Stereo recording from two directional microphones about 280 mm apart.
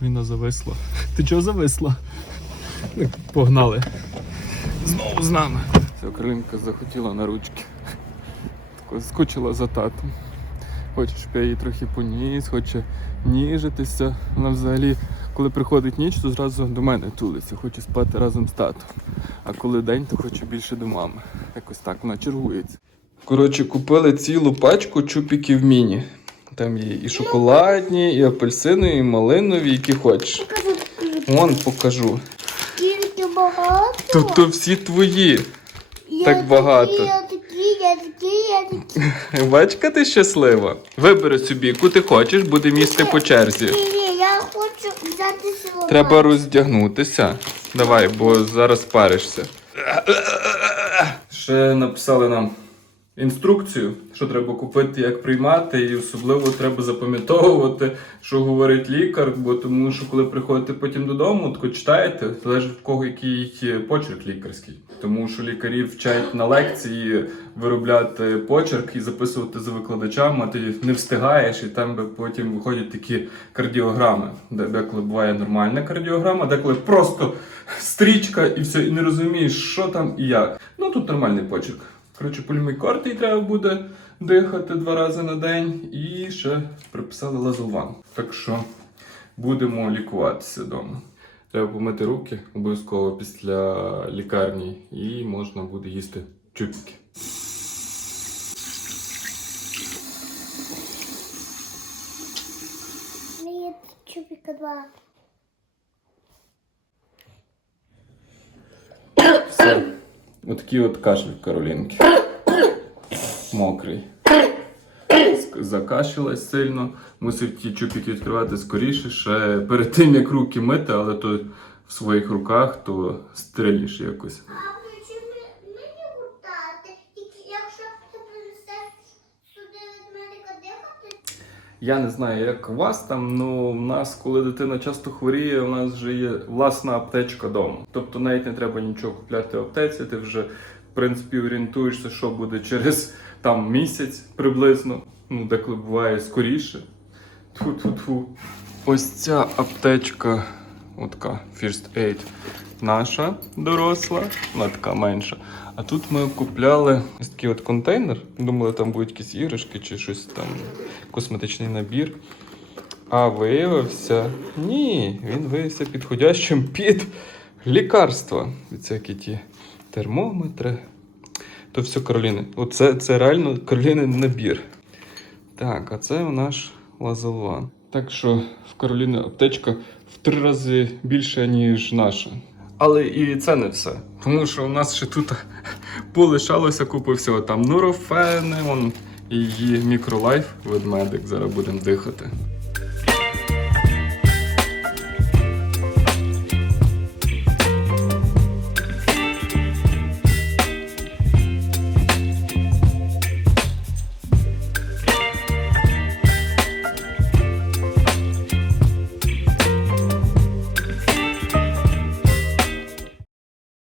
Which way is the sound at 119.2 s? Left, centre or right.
Centre.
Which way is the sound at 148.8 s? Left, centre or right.
Centre.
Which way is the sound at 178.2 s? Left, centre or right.
Right.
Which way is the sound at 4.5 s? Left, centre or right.
Centre.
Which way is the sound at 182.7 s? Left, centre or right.
Centre.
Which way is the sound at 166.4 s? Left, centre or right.
Centre.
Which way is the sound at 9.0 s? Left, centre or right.
Centre.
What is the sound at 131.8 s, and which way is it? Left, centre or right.
Speech, centre.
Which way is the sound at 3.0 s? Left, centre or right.
Centre.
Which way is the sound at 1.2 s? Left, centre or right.
Centre.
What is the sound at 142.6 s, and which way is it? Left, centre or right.
Speech, centre.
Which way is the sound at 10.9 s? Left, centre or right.
Centre.